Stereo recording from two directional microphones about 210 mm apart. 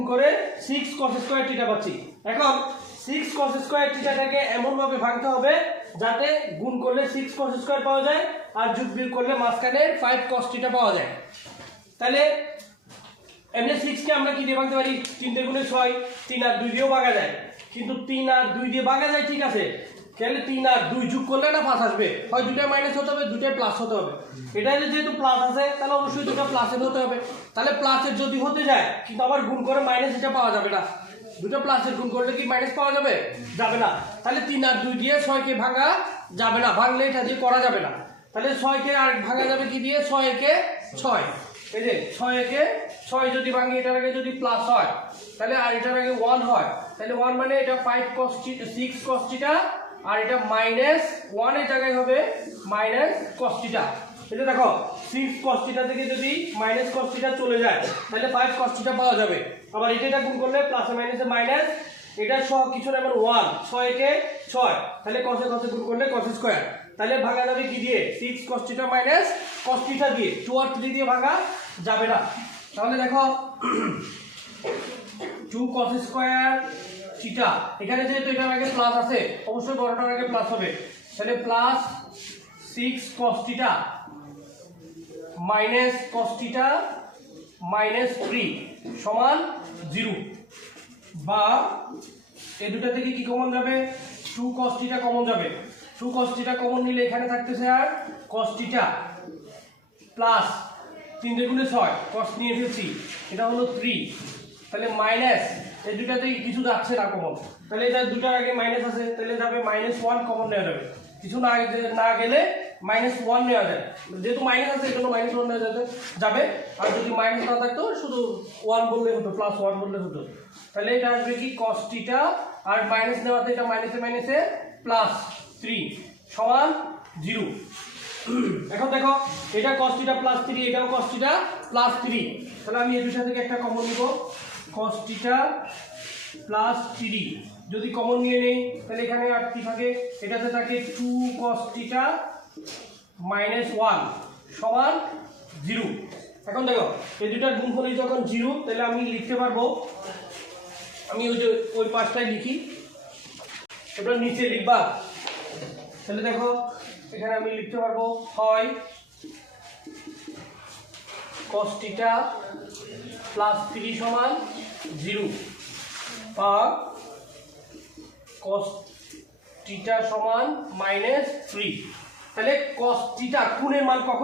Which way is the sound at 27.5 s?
20° right (ahead or behind).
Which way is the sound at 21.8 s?
20° right (ahead or behind).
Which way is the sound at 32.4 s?
20° right (ahead or behind).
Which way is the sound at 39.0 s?
20° right (ahead or behind).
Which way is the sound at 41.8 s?
10° right (ahead or behind).